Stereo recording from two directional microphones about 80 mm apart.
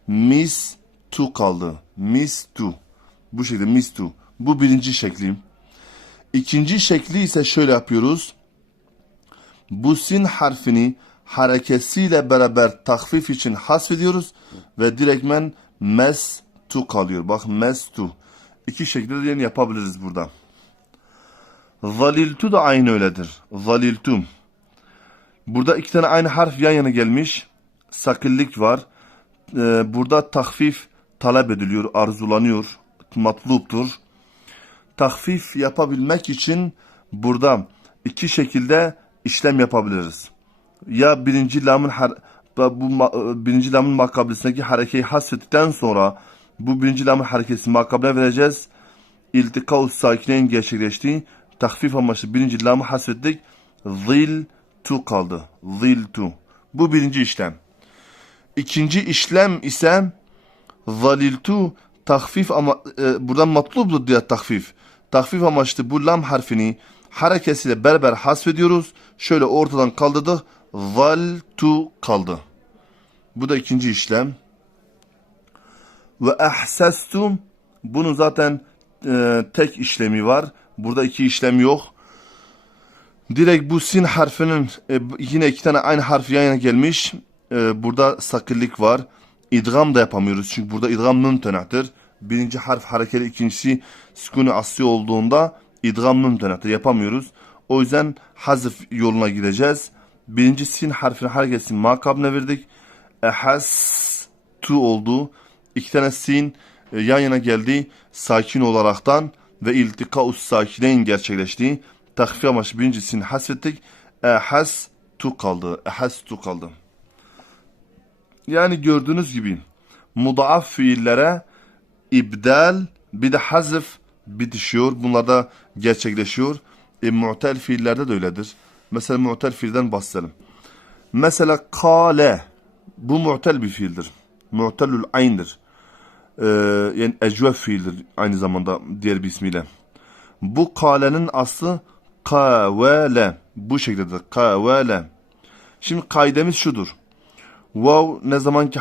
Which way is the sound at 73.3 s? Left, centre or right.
Centre.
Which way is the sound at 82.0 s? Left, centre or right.
Right.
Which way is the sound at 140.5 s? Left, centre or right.
Left.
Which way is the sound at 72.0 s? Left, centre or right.
Centre.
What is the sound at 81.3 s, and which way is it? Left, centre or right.
Speech, centre.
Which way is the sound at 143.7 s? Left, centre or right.
Centre.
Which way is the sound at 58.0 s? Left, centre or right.
Centre.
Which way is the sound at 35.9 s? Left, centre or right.
Left.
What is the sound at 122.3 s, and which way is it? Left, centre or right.
Speech, centre.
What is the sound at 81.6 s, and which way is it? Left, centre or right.
Speech, centre.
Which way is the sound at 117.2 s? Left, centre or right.
Left.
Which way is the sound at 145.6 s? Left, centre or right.
Left.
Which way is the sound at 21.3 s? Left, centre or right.
Left.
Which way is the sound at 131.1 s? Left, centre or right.
Left.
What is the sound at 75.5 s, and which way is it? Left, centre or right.
Speech, left.